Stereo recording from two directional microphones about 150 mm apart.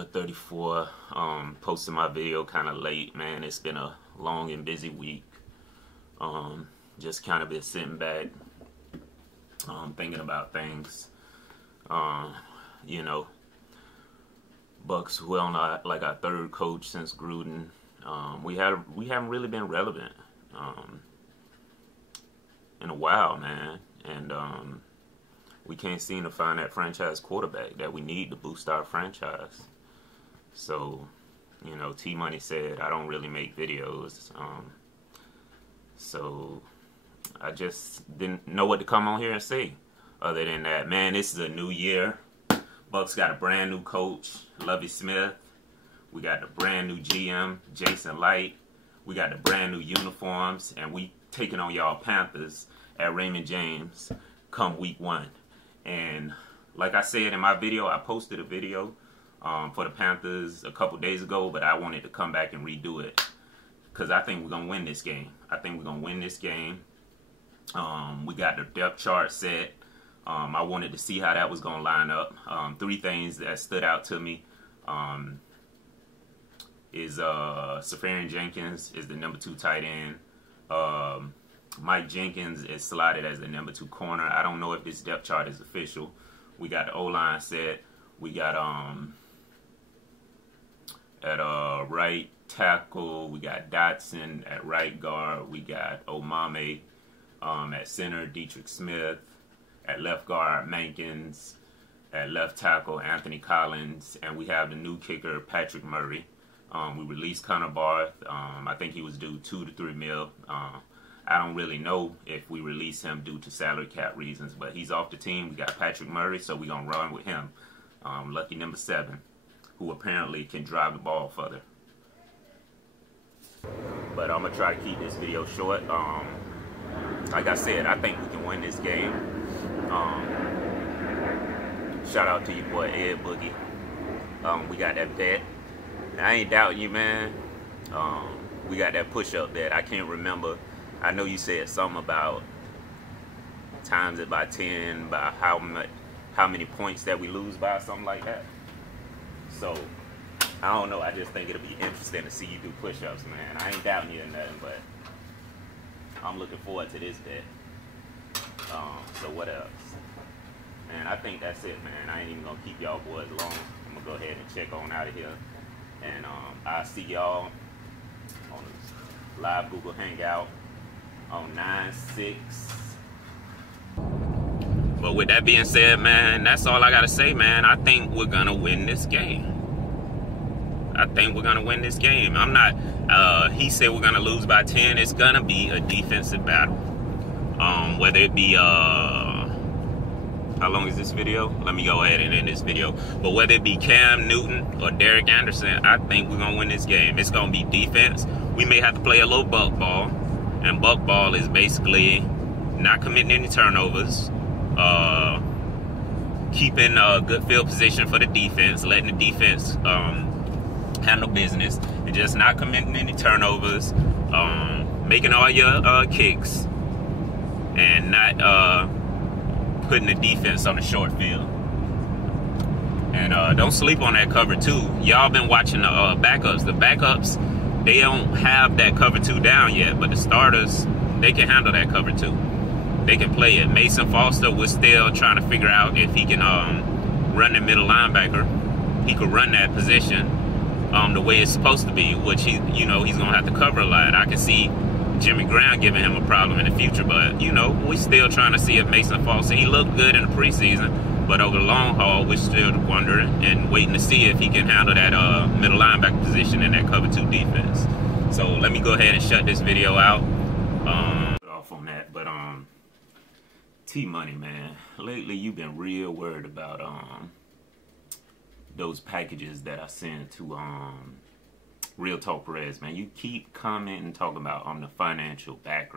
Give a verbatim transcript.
thirty-four, um, posted my video kind of late, man. It's been a long and busy week. Um, just kind of been sitting back, um, thinking about things, um, you know. Bucks well not like our third coach since Gruden. Um, we had we haven't really been relevant um, in a while, man, and um, we can't seem to find that franchise quarterback that we need to boost our franchise. So, you know, T Money said I don't really make videos, um, so I just didn't know what to come on here and say. Other than that, man, this is a new year. Bucks got a brand new coach, Lovie Smith. We got the brand new G M, Jason Light. We got the brand new uniforms, and we taking on y'all Panthers at Raymond James come week one. And like I said in my video, I posted a video um, for the Panthers a couple days ago, but I wanted to come back and redo it because I think we're gonna win this game. I think we're gonna win this game. Um, we got the depth chart set. Um, I wanted to see how that was going to line up. Um, three things that stood out to me um, is uh, Safarian Jenkins is the number two tight end. Um, Mike Jenkins is slotted as the number two corner. I don't know if this depth chart is official. We got the O-line set. We got um, at uh, right tackle, we got Dotson at right guard. We got Omame um, at center, Dietrich Smith. At left guard, Mankins. At left tackle, Anthony Collins. And we have the new kicker, Patrick Murray. Um, we released Connor Barth. Um, I think he was due two to three mil. Uh, I don't really know if we release him due to salary cap reasons, but he's off the team. We got Patrick Murray, so we're going to run with him. Um, lucky number seven, who apparently can drive the ball further. But I'm going to try to keep this video short. Um, like I said, I think we can win this game. Um, shout out to your boy Ed Boogie. Um, we got that bet. I ain't doubting you, man. Um, we got that push-up bet. I can't remember. I know you said something about times it by ten, by how much, how many points that we lose by, something like that. So I don't know. I just think it'll be interesting to see you do push-ups, man. I ain't doubting you or nothing, but I'm looking forward to this bet. Um, so what else? Man, I think that's it, man. I ain't even gonna keep y'all boys long. I'm gonna go ahead and check on out of here. And um, I'll see y'all on the live Google Hangout on nine six. But with that being said, man, that's all I gotta say, man. I think we're gonna win this game. I think we're gonna win this game. I'm not, uh, he said we're gonna lose by ten. It's gonna be a defensive battle. Um, whether it be, uh, how long is this video? Let me go ahead and end this video. But whether it be Cam Newton or Derek Anderson, I think we're going to win this game. It's going to be defense. We may have to play a little buck ball. And buck ball is basically not committing any turnovers. Uh, keeping a good field position for the defense. Letting the defense um, handle business. And just not committing any turnovers. Um, making all your uh, kicks. And not uh, putting the defense on the short field. And uh, don't sleep on that cover two. Y'all been watching the uh, backups. The backups, they don't have that cover two down yet. But the starters, they can handle that cover two. They can play it. Mason Foster was still trying to figure out if he can um, run the middle linebacker. He could run that position um, the way it's supposed to be, which he, you know, he's gonna have to cover a lot. I can see Jimmy Graham giving him a problem in the future, but you know, we're still trying to see if Mason Foster, he looked good in the preseason, but over the long haul, we're still wondering and waiting to see if he can handle that uh, middle linebacker position in that cover two defense. So let me go ahead and shut this video out. Um, off on that, but um, T Money, man, lately you've been real worried about um those packages that I sent to um. Real Talk Perez, man. You keep commenting and talking about on um, the financial background.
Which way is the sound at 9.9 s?
10° right (ahead or behind).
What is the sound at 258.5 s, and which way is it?
Speech, 10° left (ahead or behind).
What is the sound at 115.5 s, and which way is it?
Speech, 10° right (ahead or behind).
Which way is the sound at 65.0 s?
15° right (ahead or behind).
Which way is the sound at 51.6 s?
10° right (ahead or behind).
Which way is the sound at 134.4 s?
10° right (ahead or behind).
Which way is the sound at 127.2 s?
10° right (ahead or behind).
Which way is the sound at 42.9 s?
15° right (ahead or behind).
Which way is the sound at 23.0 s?
Centre (ahead or behind).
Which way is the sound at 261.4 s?
20° right (ahead or behind).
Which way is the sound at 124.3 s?
15° right (ahead or behind).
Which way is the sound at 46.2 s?
10° right (ahead or behind).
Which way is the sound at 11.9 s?
10° right (ahead or behind).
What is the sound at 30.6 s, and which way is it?
Speech, centre (ahead or behind).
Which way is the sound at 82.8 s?
10° right (ahead or behind).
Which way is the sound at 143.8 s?
5° right (ahead or behind).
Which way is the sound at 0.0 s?
5° right (ahead or behind).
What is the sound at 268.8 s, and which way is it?
Speech, 10° right (ahead or behind).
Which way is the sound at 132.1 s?
10° right (ahead or behind).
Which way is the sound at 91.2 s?
5° right (ahead or behind).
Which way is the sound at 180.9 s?
5° left (ahead or behind).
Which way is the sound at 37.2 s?
Centre (ahead or behind).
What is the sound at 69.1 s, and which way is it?
Speech, 10° right (ahead or behind).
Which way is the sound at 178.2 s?
10° left (ahead or behind).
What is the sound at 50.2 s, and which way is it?
Speech, 10° right (ahead or behind).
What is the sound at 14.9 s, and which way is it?
Speech, centre (ahead or behind).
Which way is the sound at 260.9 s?
5° left (ahead or behind).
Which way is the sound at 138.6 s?
10° right (ahead or behind).